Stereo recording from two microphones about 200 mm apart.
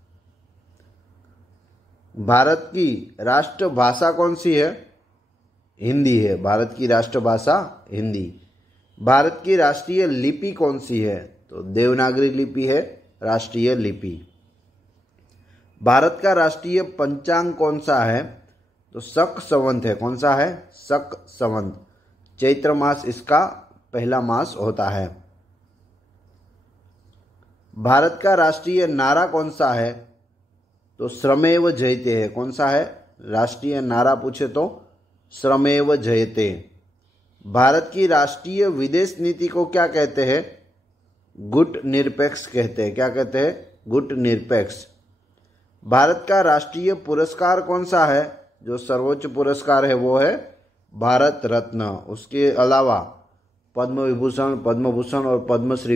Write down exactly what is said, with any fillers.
भारत की राष्ट्रभाषा कौन सी है? हिंदी है। भारत की राष्ट्रभाषा हिंदी। भारत की राष्ट्रीय लिपि कौन सी है? तो देवनागरी लिपि है राष्ट्रीय लिपि। भारत का राष्ट्रीय पंचांग कौन सा है? तो शक संवत है। कौन सा है? शक संवत। चैत्र मास इसका पहला मास होता है। भारत का राष्ट्रीय नारा कौन सा है? तो श्रमेव जयते है। कौन सा है? राष्ट्रीय नारा पूछे तो श्रमेव जयते। भारत की राष्ट्रीय विदेश नीति को क्या कहते हैं? गुट निरपेक्ष कहते हैं। क्या कहते हैं? गुट निरपेक्ष। भारत का राष्ट्रीय पुरस्कार कौन सा है? जो सर्वोच्च पुरस्कार है वो है भारत रत्न। उसके अलावा पद्म विभूषण, पद्म भूषण और पद्मश्री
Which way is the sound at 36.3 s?
15° left (ahead or behind).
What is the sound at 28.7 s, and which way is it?
Speech, 5° left (ahead or behind).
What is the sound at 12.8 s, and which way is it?
Speech, centre (ahead or behind).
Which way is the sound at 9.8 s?
15° left (ahead or behind).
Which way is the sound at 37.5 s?
15° left (ahead or behind).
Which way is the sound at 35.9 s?
Centre (ahead or behind).